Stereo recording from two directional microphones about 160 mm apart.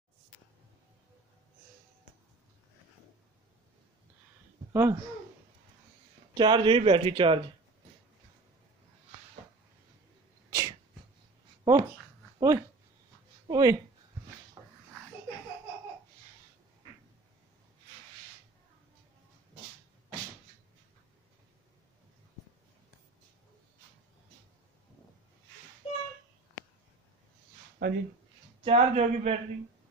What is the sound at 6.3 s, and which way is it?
Speech, 30° right (ahead or behind).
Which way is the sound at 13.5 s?
25° right (ahead or behind).